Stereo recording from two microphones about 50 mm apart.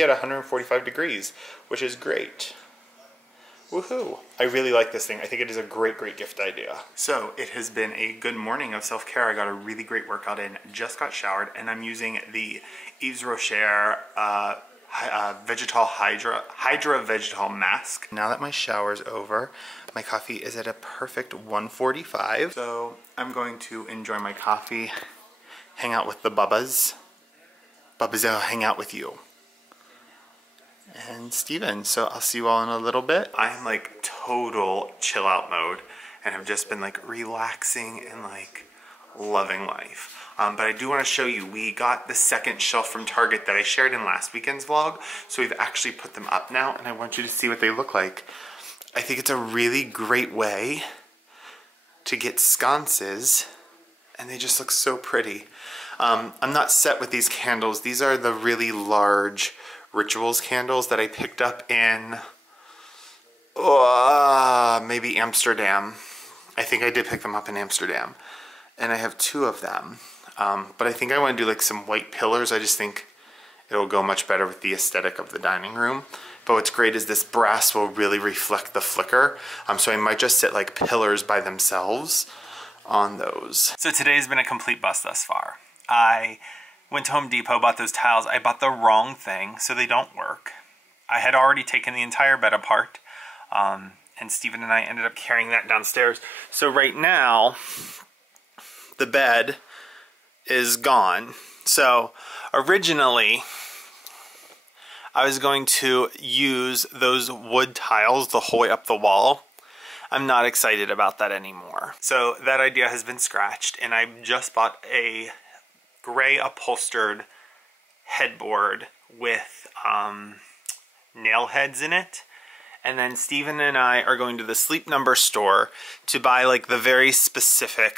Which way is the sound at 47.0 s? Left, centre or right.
Right.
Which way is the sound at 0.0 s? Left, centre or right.
Centre.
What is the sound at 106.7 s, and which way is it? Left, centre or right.
Speech, centre.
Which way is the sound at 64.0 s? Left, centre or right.
Centre.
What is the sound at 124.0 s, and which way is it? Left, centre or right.
Speech, centre.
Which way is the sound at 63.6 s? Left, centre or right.
Centre.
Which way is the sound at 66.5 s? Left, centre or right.
Centre.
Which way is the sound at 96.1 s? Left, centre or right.
Right.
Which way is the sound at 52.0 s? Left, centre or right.
Centre.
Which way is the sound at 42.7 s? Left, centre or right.
Centre.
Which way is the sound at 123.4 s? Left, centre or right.
Centre.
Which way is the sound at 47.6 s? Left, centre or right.
Right.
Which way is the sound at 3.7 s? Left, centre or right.
Centre.